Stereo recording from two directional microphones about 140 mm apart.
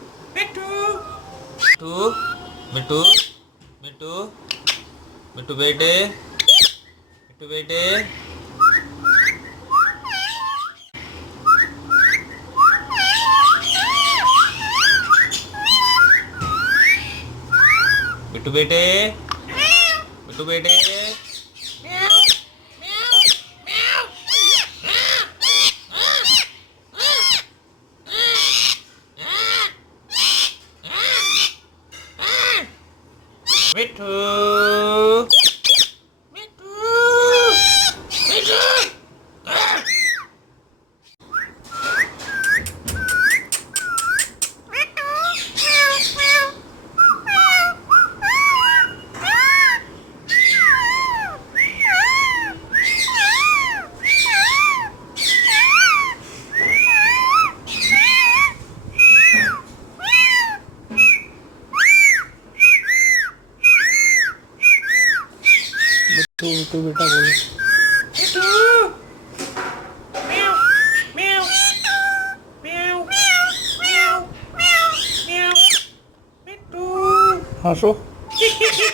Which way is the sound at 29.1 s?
35° right (ahead or behind).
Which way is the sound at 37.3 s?
50° right (ahead or behind).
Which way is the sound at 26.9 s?
45° right (ahead or behind).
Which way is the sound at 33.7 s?
35° right (ahead or behind).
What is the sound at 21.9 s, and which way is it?
Bird, 40° right (ahead or behind).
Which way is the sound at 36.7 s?
45° right (ahead or behind).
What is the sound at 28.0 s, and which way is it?
Owl, 40° right (ahead or behind).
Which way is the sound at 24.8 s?
35° right (ahead or behind).